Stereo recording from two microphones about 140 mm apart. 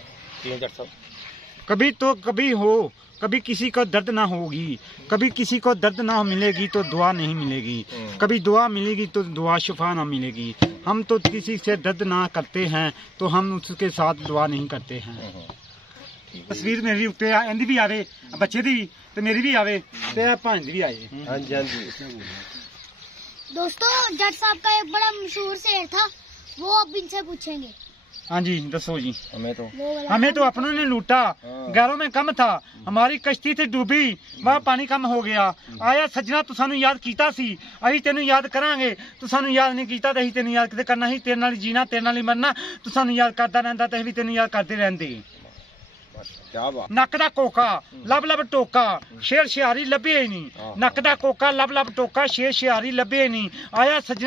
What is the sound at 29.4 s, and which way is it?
Speech, 35° left (ahead or behind).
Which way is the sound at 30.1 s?
10° left (ahead or behind).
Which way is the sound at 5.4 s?
20° left (ahead or behind).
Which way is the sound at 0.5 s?
45° left (ahead or behind).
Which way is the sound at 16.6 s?
Centre (ahead or behind).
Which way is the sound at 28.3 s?
10° left (ahead or behind).